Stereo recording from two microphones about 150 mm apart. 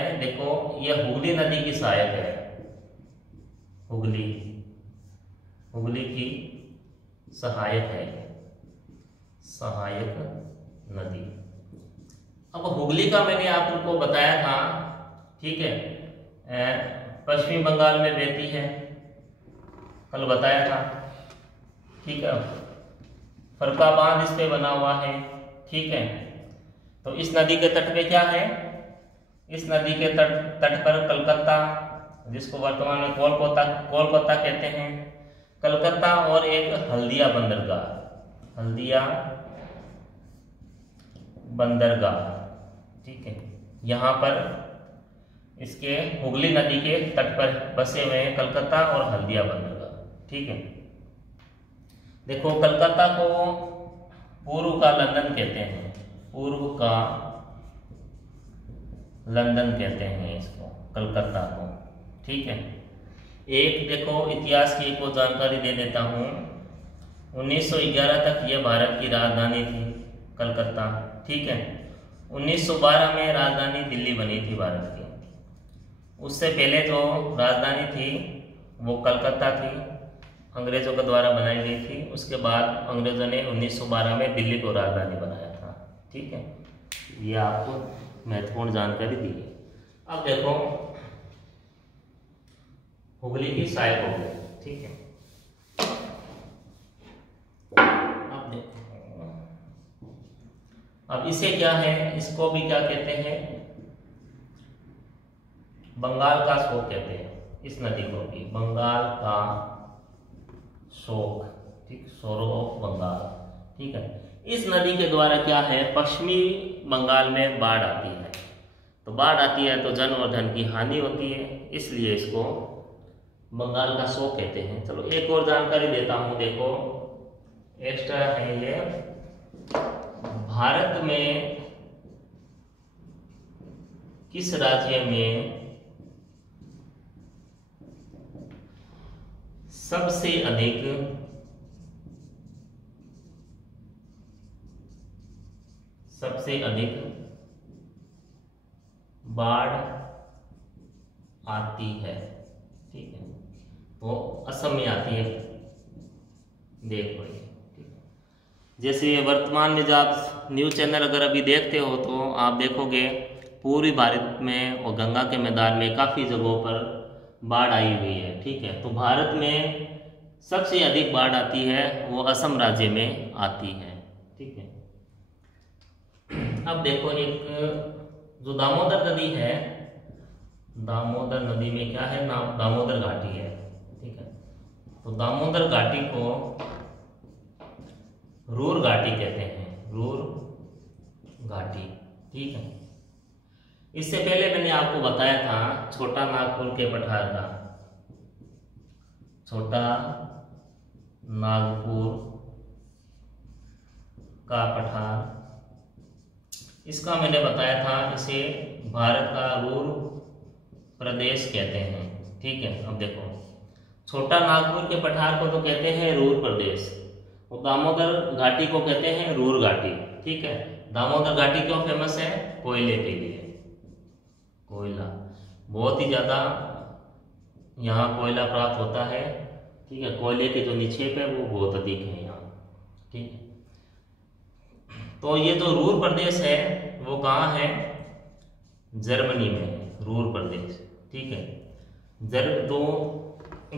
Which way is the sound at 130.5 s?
5° right (ahead or behind).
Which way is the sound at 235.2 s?
5° right (ahead or behind).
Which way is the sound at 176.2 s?
10° right (ahead or behind).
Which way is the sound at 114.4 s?
15° right (ahead or behind).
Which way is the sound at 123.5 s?
10° right (ahead or behind).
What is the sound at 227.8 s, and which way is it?
A man's voice, 5° right (ahead or behind).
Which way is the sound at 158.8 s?
5° right (ahead or behind).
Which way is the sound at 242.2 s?
Centre (ahead or behind).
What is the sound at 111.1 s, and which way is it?
A man's voice, 20° right (ahead or behind).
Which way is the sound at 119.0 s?
10° right (ahead or behind).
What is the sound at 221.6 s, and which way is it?
A man's voice, 5° right (ahead or behind).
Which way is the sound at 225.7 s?
5° right (ahead or behind).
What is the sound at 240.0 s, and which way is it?
Speech, centre (ahead or behind).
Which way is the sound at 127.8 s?
5° right (ahead or behind).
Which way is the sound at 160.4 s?
5° right (ahead or behind).